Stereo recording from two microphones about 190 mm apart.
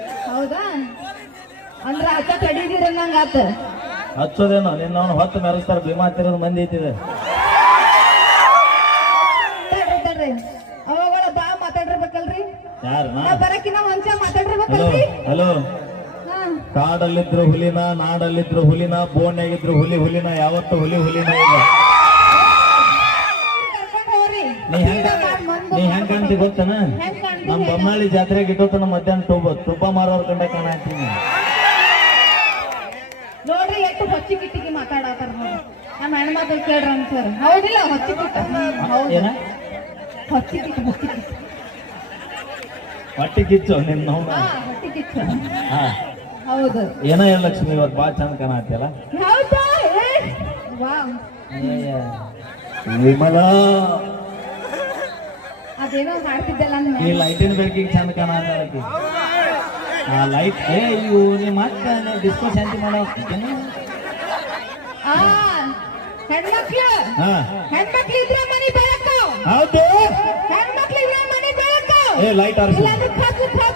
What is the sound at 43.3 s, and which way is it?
A man's voice, 40° left (ahead or behind).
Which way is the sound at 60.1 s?
40° left (ahead or behind).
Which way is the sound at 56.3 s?
45° left (ahead or behind).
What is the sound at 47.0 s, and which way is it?
A man's voice, 45° left (ahead or behind).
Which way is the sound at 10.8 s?
45° left (ahead or behind).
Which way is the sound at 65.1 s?
45° left (ahead or behind).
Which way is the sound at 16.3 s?
45° left (ahead or behind).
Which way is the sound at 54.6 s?
15° left (ahead or behind).